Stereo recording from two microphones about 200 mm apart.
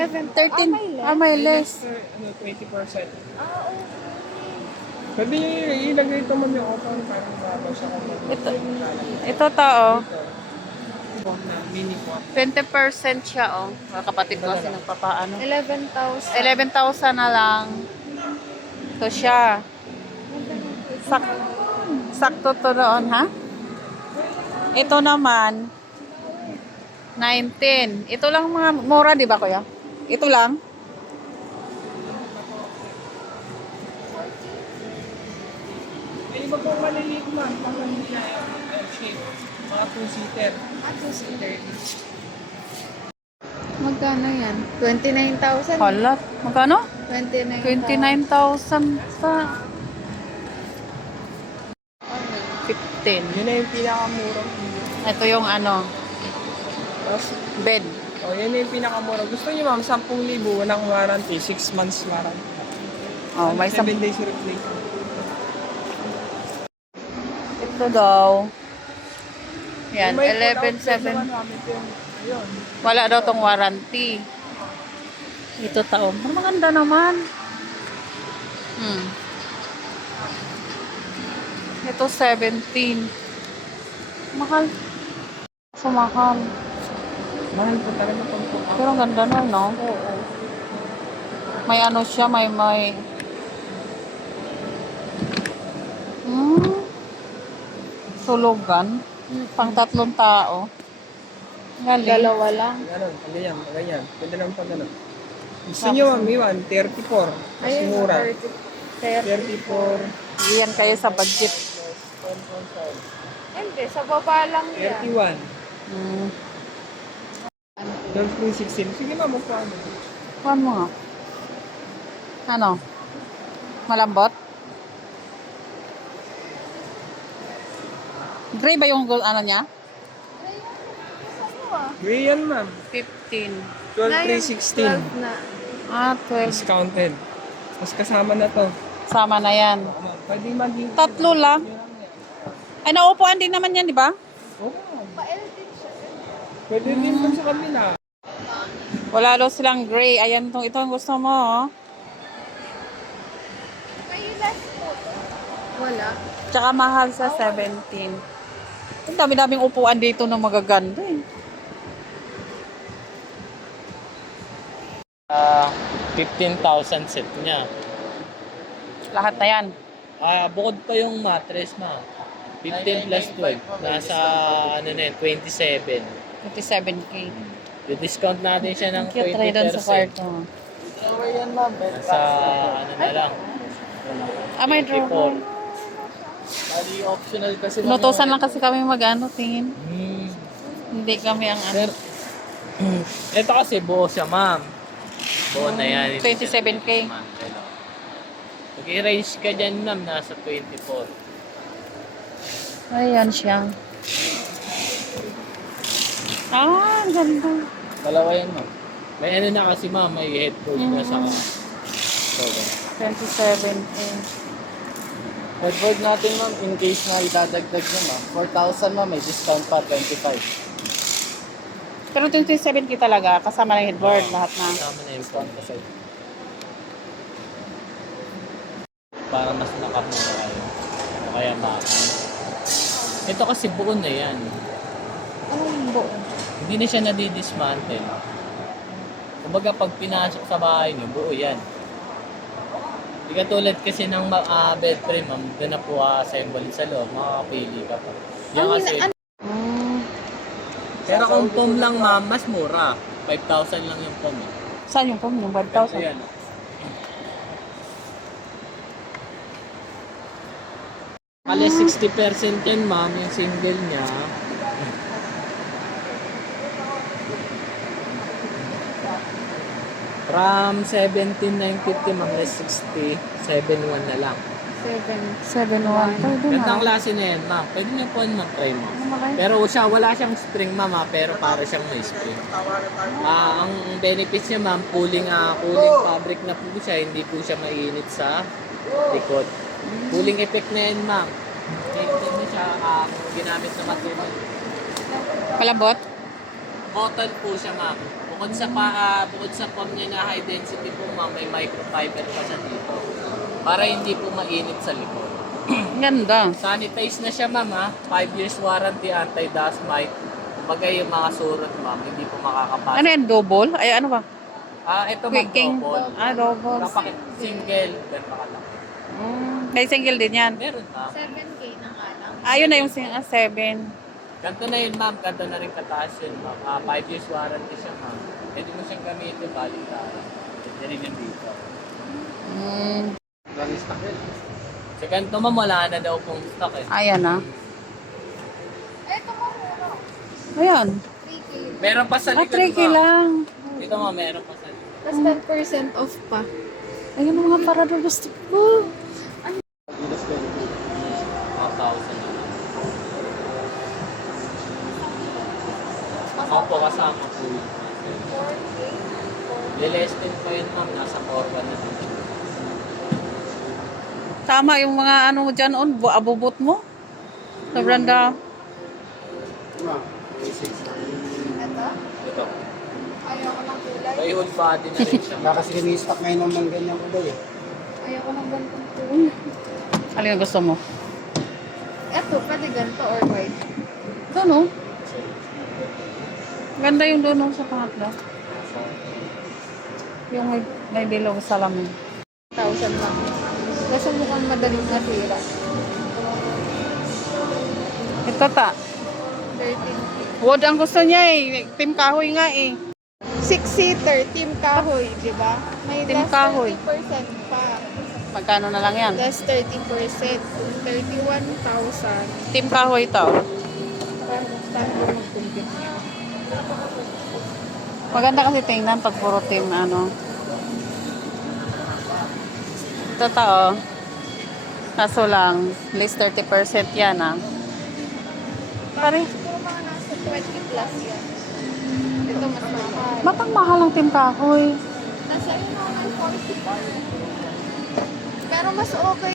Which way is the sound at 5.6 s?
30° right (ahead or behind).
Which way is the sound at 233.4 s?
25° right (ahead or behind).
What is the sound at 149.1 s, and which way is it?
Speech, 20° right (ahead or behind).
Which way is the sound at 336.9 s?
15° right (ahead or behind).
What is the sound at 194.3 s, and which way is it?
Speech, 5° left (ahead or behind).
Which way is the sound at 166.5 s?
30° right (ahead or behind).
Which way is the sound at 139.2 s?
25° right (ahead or behind).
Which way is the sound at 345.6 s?
35° right (ahead or behind).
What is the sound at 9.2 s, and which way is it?
A woman's voice, 5° right (ahead or behind).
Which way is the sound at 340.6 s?
20° right (ahead or behind).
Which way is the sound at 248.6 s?
25° right (ahead or behind).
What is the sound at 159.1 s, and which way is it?
Speech, 15° right (ahead or behind).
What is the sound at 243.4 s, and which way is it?
Speech, 30° right (ahead or behind).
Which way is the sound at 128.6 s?
20° right (ahead or behind).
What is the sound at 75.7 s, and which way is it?
Speech, 30° right (ahead or behind).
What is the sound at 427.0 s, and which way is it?
A woman's voice, 5° right (ahead or behind).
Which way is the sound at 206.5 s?
35° right (ahead or behind).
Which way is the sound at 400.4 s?
Centre (ahead or behind).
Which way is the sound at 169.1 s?
20° right (ahead or behind).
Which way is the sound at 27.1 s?
Centre (ahead or behind).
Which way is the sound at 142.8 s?
30° right (ahead or behind).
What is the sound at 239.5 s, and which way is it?
Speech, 30° right (ahead or behind).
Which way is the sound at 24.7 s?
15° right (ahead or behind).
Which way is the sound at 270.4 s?
10° right (ahead or behind).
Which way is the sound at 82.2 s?
Centre (ahead or behind).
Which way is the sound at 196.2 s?
20° right (ahead or behind).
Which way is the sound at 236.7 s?
25° right (ahead or behind).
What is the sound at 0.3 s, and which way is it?
A woman's voice, 15° right (ahead or behind).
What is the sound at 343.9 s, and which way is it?
A man's voice, 15° right (ahead or behind).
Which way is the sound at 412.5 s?
Centre (ahead or behind).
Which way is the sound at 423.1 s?
5° right (ahead or behind).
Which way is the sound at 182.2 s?
50° right (ahead or behind).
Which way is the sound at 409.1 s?
35° right (ahead or behind).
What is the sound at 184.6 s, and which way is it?
Speech, 40° right (ahead or behind).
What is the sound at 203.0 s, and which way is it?
Speech, 45° right (ahead or behind).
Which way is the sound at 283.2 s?
25° right (ahead or behind).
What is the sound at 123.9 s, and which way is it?
Speech, 20° right (ahead or behind).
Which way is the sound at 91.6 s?
20° right (ahead or behind).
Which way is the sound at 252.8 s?
25° right (ahead or behind).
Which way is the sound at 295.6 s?
30° right (ahead or behind).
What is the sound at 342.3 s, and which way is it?
Speech, 30° right (ahead or behind).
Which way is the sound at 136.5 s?
40° right (ahead or behind).